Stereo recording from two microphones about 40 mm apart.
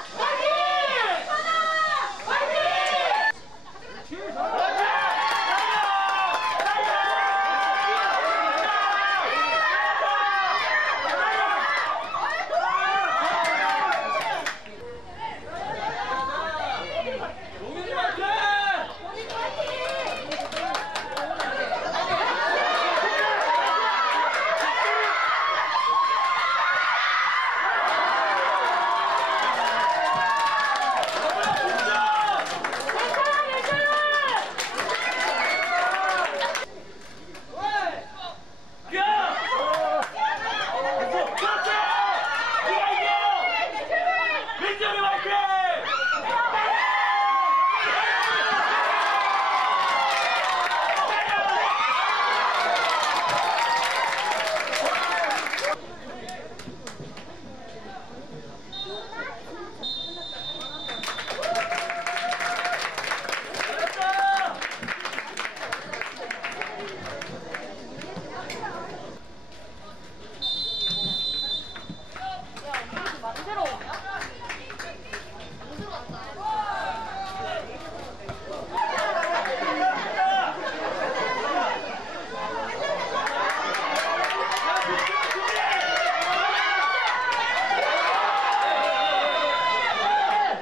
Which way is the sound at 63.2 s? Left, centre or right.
Left.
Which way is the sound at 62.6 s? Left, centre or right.
Left.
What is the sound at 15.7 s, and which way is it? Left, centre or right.
Chatter, right.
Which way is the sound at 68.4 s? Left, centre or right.
Left.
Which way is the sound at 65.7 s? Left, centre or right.
Left.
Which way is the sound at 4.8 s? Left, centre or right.
Right.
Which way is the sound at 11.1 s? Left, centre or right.
Right.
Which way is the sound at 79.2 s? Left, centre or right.
Left.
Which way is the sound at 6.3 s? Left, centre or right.
Right.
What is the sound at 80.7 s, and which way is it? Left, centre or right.
Chatter, centre.